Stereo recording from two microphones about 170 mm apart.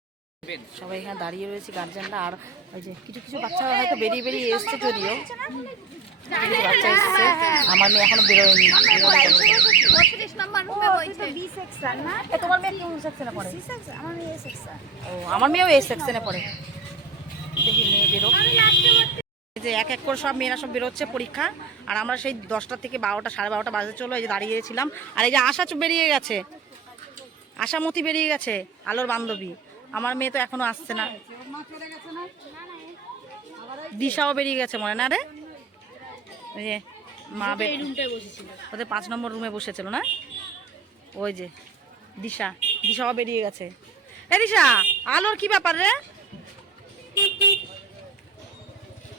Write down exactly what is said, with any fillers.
সবাই এখানে দাঁড়িয়ে রয়েছে গার্জেনরা। আর ওই যে কিছু কিছু বাচ্চারা হয়তো বেরিয়ে বেরিয়ে এসছে, যদিও বাচ্চা এসছে। আমার মেয়ে এখনো বেরোয়নি। তোমার মেয়ে কোন সেকশনে পড়ে? ও আমার মেয়েও এ সেকশনে পড়ে। দেখি মেয়ে বেরো, যে এক এক করে সব মেয়েরা সব বেরোচ্ছে পরীক্ষা। আর আমরা সেই দশটা থেকে বারোটা সাড়ে বারোটা বাজে চলো এই যে দাঁড়িয়েছিলাম। আর এই যে আশা বেরিয়ে গেছে, আশামতি বেরিয়ে গেছে, আলোর বান্ধবী। আমার মেয়ে তো এখনো আসছে না। দিশাও বেরিয়ে গেছে মনে না রে? ওই যে মা ওদের পাঁচ নম্বর রুমে বসেছিল না? ওই যে দিশা, দিশাও বেরিয়ে গেছে। এ দিশা, আলোর কি ব্যাপার রে?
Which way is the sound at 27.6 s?
5° left (ahead or behind).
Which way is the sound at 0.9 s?
5° right (ahead or behind).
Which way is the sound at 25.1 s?
5° left (ahead or behind).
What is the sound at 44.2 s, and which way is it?
Speech, 10° left (ahead or behind).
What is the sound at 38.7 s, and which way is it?
A woman's voice, centre (ahead or behind).